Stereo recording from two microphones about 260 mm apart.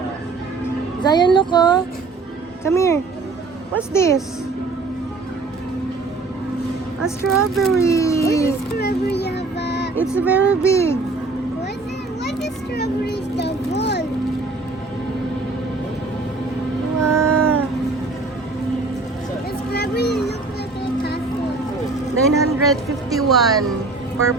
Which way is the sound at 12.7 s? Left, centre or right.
Left.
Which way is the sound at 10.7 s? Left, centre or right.
Centre.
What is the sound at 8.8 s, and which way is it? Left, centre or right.
Child singing, left.